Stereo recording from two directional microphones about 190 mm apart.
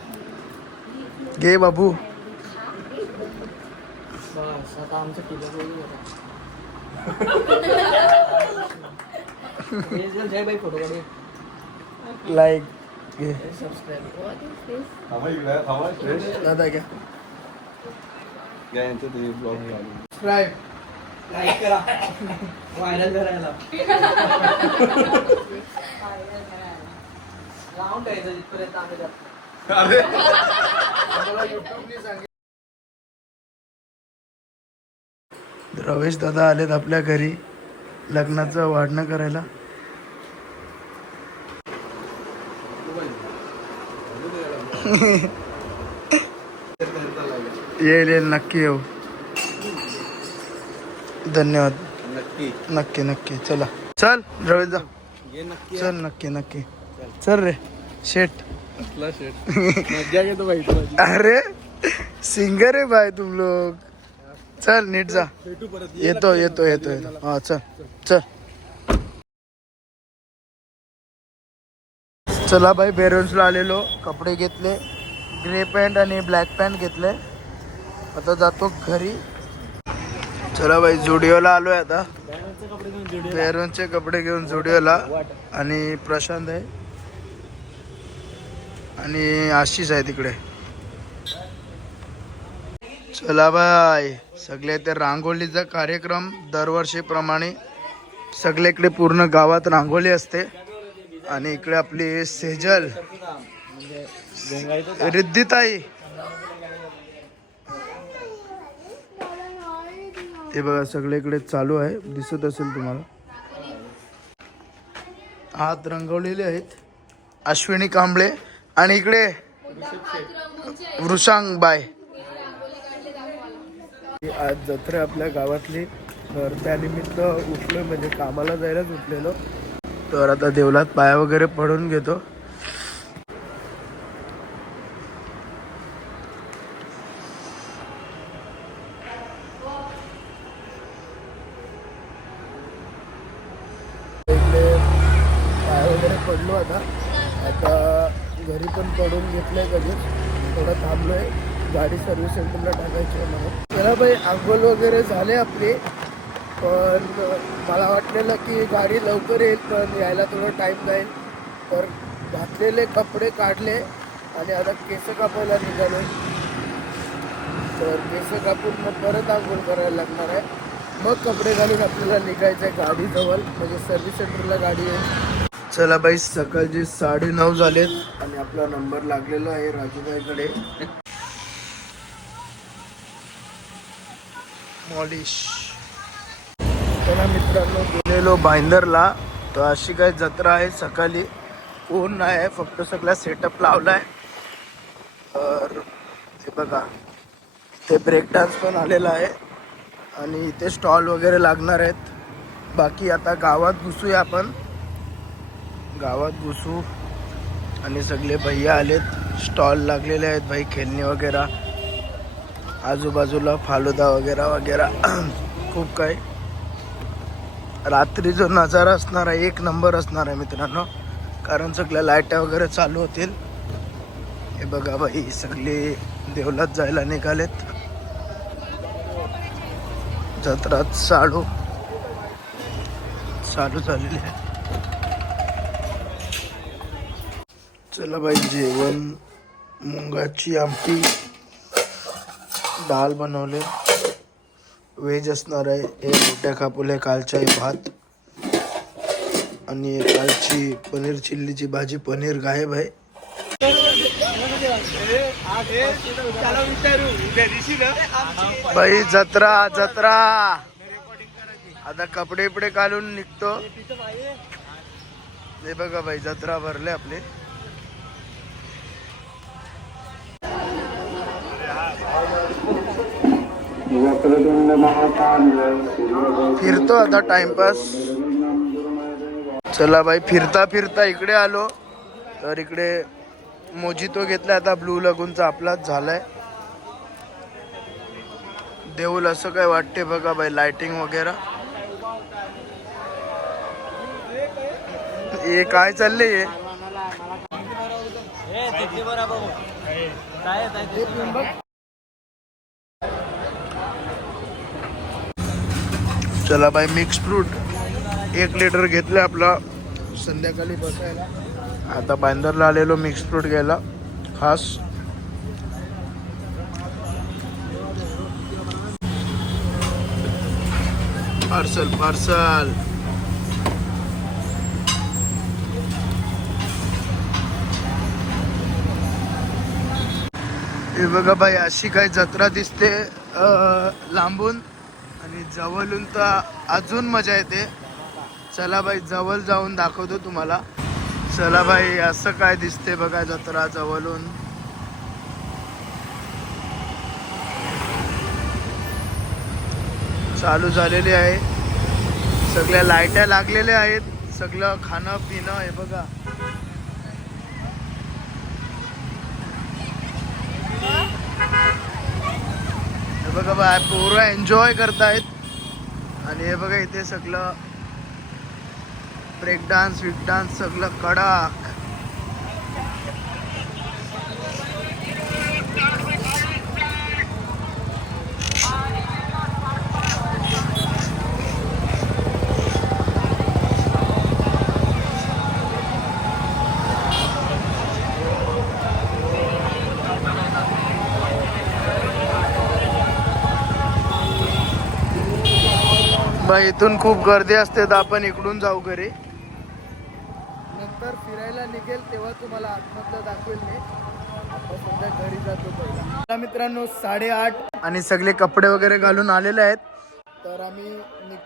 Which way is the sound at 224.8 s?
20° left (ahead or behind).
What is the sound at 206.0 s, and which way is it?
Speech, 10° left (ahead or behind).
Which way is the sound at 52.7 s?
15° right (ahead or behind).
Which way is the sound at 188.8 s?
10° left (ahead or behind).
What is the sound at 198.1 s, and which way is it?
Speech, 15° left (ahead or behind).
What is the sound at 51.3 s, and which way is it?
Speech, 15° right (ahead or behind).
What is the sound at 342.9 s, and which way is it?
Speech, 20° right (ahead or behind).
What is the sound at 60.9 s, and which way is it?
Speech, 15° right (ahead or behind).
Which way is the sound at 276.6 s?
20° right (ahead or behind).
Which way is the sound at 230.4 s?
15° left (ahead or behind).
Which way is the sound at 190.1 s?
Centre (ahead or behind).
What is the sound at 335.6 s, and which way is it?
Speech, 10° right (ahead or behind).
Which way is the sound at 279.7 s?
5° right (ahead or behind).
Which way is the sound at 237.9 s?
10° right (ahead or behind).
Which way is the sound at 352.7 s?
15° right (ahead or behind).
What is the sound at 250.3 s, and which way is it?
Speech, 15° right (ahead or behind).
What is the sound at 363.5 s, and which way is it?
Speech, centre (ahead or behind).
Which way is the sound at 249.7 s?
15° right (ahead or behind).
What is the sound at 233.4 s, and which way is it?
Speech, 10° left (ahead or behind).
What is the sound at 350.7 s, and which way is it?
Speech, 20° right (ahead or behind).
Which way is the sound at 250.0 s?
Centre (ahead or behind).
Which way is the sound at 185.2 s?
30° right (ahead or behind).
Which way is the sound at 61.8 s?
Centre (ahead or behind).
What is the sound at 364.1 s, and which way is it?
Speech, 25° right (ahead or behind).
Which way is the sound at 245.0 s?
15° right (ahead or behind).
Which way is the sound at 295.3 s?
15° right (ahead or behind).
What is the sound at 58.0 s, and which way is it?
Speech, 10° left (ahead or behind).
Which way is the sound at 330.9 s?
15° right (ahead or behind).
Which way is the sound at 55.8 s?
5° right (ahead or behind).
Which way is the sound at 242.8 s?
15° right (ahead or behind).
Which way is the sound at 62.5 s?
15° right (ahead or behind).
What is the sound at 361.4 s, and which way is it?
Car, 50° right (ahead or behind).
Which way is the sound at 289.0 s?
5° right (ahead or behind).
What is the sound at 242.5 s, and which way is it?
Cutlery, centre (ahead or behind).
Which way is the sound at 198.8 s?
Centre (ahead or behind).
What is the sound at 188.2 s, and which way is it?
Speech, 15° right (ahead or behind).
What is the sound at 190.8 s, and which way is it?
Speech, 20° left (ahead or behind).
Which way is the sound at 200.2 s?
20° left (ahead or behind).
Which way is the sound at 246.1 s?
Centre (ahead or behind).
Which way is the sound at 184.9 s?
15° right (ahead or behind).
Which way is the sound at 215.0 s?
20° left (ahead or behind).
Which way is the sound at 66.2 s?
30° right (ahead or behind).